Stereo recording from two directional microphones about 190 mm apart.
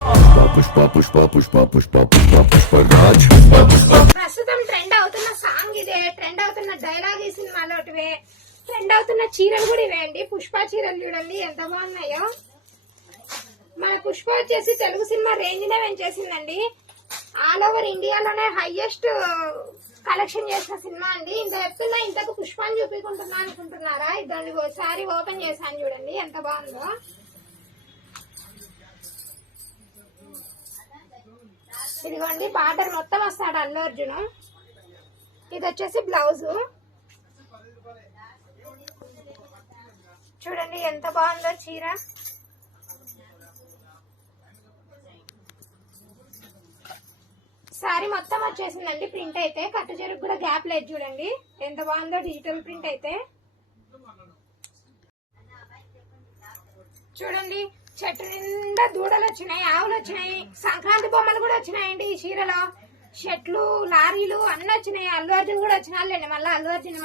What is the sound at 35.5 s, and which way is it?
A woman's voice, 20° right (ahead or behind).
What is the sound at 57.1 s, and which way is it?
A woman's voice, 65° right (ahead or behind).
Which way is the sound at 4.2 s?
60° right (ahead or behind).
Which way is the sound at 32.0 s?
15° right (ahead or behind).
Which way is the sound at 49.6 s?
30° right (ahead or behind).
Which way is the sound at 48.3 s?
20° right (ahead or behind).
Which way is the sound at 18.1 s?
15° right (ahead or behind).